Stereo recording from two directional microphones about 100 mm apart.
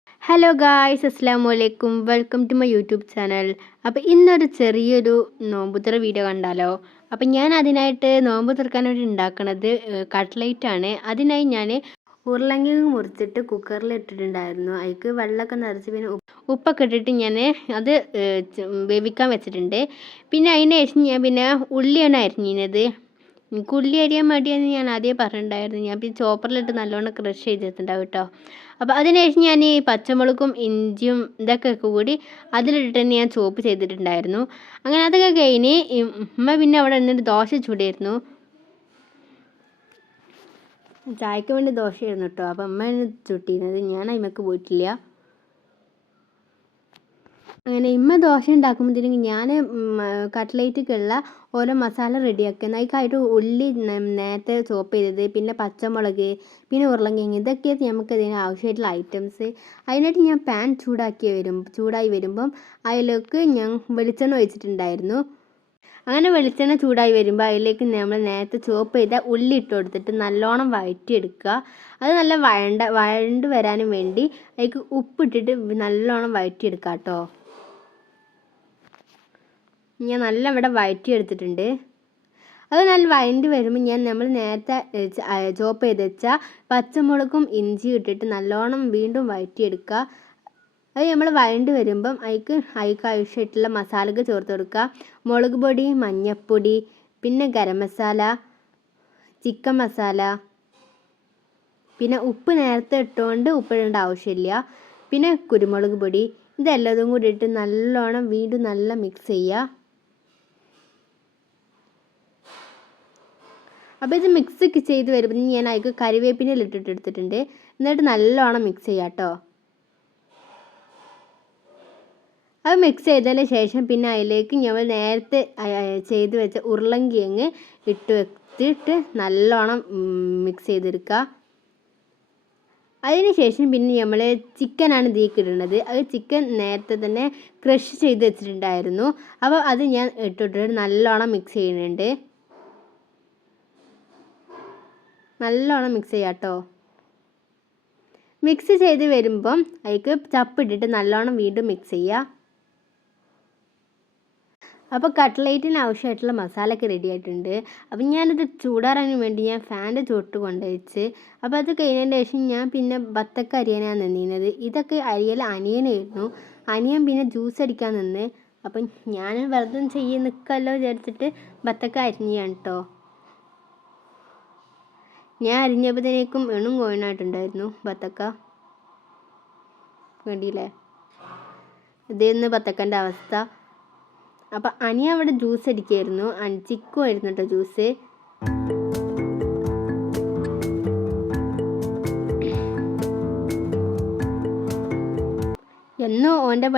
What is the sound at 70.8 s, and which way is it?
A woman's voice, 20° left (ahead or behind).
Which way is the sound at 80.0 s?
20° left (ahead or behind).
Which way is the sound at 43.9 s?
20° left (ahead or behind).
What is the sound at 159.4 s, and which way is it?
A woman's voice, 20° left (ahead or behind).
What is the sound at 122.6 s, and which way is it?
A woman's voice, 25° left (ahead or behind).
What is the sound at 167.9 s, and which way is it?
A woman's voice, 15° left (ahead or behind).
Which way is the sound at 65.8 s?
25° left (ahead or behind).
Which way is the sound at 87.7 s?
25° left (ahead or behind).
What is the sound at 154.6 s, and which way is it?
A woman's voice, 30° left (ahead or behind).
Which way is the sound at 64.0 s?
35° left (ahead or behind).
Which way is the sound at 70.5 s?
10° left (ahead or behind).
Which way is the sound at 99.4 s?
30° left (ahead or behind).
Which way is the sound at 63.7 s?
20° left (ahead or behind).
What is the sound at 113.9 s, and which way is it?
A woman's voice, 25° left (ahead or behind).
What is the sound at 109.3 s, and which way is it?
Speech, 35° left (ahead or behind).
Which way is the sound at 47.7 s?
55° left (ahead or behind).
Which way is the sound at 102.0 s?
25° left (ahead or behind).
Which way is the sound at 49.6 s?
20° left (ahead or behind).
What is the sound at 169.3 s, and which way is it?
A woman's voice, 5° left (ahead or behind).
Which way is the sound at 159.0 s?
10° left (ahead or behind).